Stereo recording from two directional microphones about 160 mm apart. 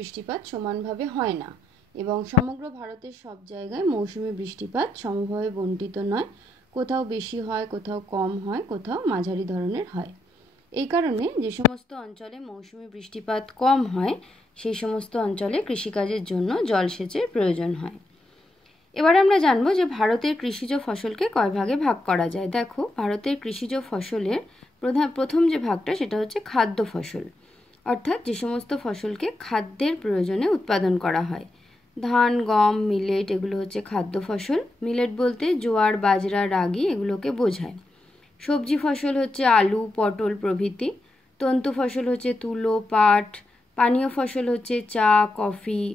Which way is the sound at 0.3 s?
20° right (ahead or behind).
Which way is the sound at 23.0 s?
Centre (ahead or behind).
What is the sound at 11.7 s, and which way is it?
A woman's voice, 5° left (ahead or behind).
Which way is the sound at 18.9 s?
Centre (ahead or behind).